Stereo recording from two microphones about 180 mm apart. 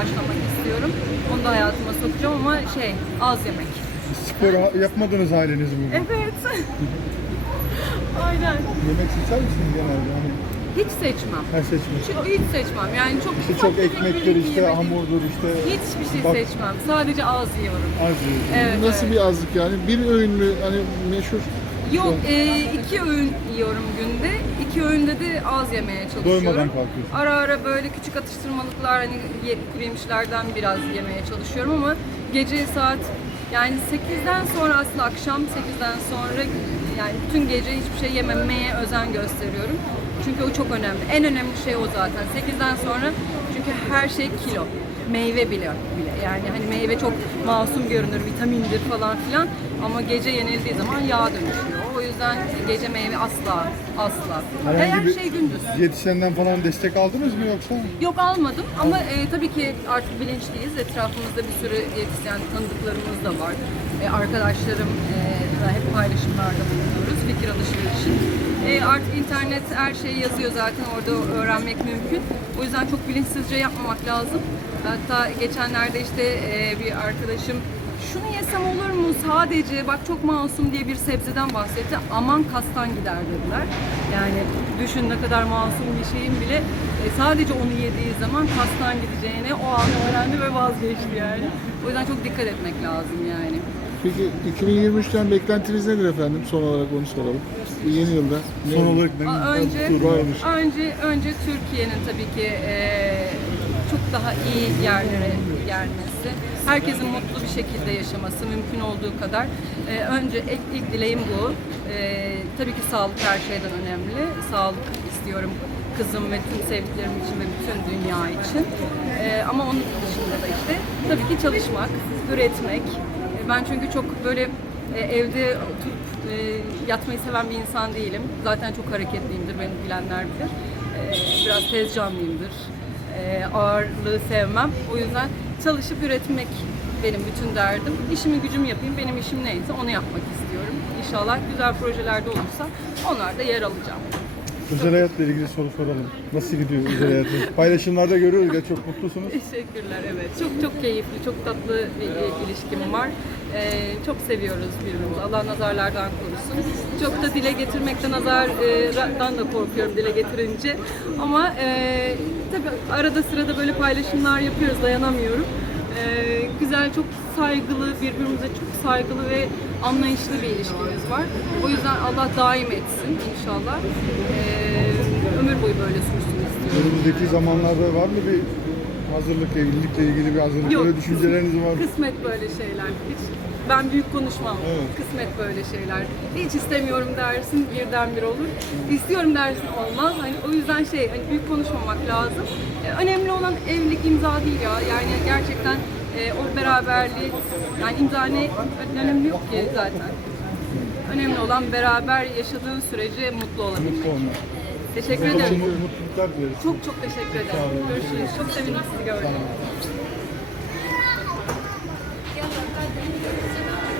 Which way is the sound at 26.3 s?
65° left (ahead or behind).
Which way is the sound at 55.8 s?
60° left (ahead or behind).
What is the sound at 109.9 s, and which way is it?
Speech, 5° left (ahead or behind).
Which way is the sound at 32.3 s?
5° left (ahead or behind).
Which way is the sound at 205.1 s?
5° left (ahead or behind).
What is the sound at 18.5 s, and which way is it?
Speech, 5° left (ahead or behind).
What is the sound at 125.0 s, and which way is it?
Speech, 5° left (ahead or behind).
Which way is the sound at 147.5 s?
50° left (ahead or behind).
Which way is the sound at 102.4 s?
Centre (ahead or behind).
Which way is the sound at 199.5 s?
5° left (ahead or behind).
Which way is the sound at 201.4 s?
10° left (ahead or behind).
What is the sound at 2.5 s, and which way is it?
Speech, 5° left (ahead or behind).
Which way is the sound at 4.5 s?
60° left (ahead or behind).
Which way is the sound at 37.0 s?
Centre (ahead or behind).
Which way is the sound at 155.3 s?
5° left (ahead or behind).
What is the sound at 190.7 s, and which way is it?
A woman's voice, 5° left (ahead or behind).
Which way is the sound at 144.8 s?
55° left (ahead or behind).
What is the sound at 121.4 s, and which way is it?
Speech, 5° left (ahead or behind).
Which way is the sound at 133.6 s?
5° left (ahead or behind).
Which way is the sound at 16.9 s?
5° left (ahead or behind).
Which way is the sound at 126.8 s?
5° left (ahead or behind).